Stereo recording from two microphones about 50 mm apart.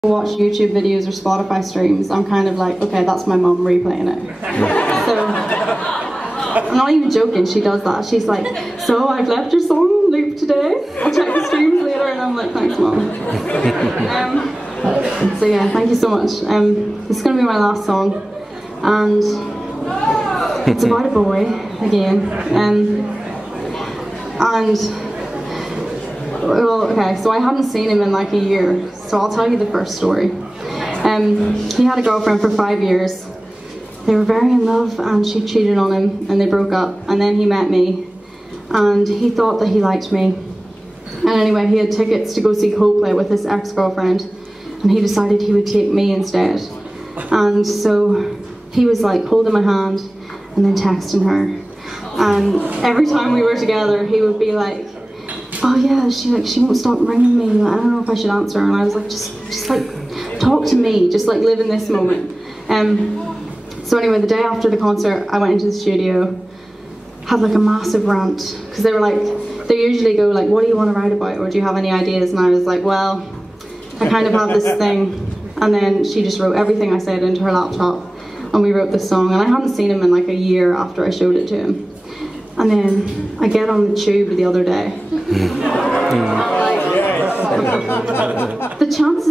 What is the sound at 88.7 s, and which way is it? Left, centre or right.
A woman's voice, centre.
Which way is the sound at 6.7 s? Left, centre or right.
Centre.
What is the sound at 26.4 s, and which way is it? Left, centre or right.
A woman's voice, centre.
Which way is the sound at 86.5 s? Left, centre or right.
Left.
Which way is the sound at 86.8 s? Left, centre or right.
Left.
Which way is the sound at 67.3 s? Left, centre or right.
Centre.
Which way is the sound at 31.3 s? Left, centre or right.
Centre.